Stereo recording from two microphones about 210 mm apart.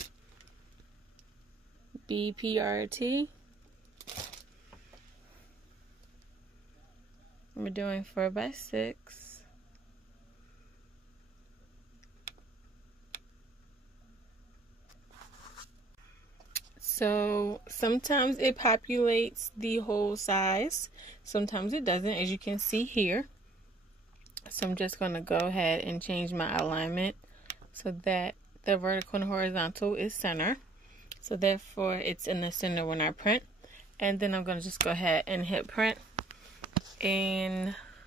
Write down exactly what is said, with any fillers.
B P R T. We're doing four by six. So sometimes it populates the whole size, sometimes it doesn't, as you can see here. So I'm just going to go ahead and change my alignment so that the vertical and horizontal is center. So therefore it's in the center when I print. And then I'm going to just go ahead and hit print. And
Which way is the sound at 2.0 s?
20° right (ahead or behind).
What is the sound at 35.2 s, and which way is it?
Speech, 5° left (ahead or behind).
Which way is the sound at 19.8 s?
15° left (ahead or behind).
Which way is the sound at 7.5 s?
5° left (ahead or behind).